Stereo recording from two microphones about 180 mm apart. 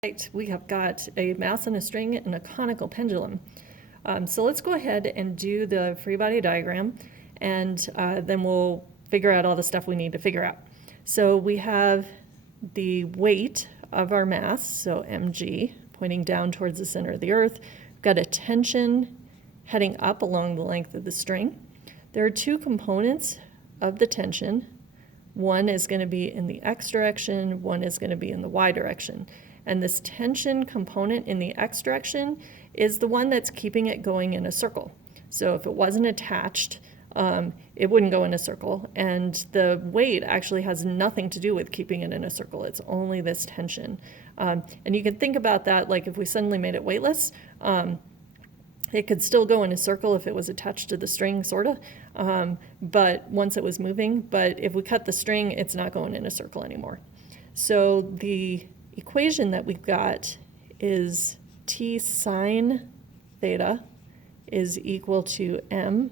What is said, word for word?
Right, we have got a mass and a string and a conical pendulum. Um, so let's go ahead and do the free body diagram, and uh, then we'll figure out all the stuff we need to figure out. So we have the weight of our mass, so mg, pointing down towards the center of the earth. We've got a tension heading up along the length of the string. There are two components of the tension. One is going to be in the x direction, one is going to be in the y direction. And this tension component in the x direction is the one that's keeping it going in a circle. So if it wasn't attached, um, it wouldn't go in a circle. And the weight actually has nothing to do with keeping it in a circle. It's only this tension. Um, and you can think about that like if we suddenly made it weightless, um, it could still go in a circle if it was attached to the string, sort of, um, but once it was moving. But if we cut the string, it's not going in a circle anymore. So the equation that we've got is T sine theta is equal to m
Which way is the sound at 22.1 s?
45° right (ahead or behind).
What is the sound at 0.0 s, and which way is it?
Speech, 50° right (ahead or behind).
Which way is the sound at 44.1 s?
45° right (ahead or behind).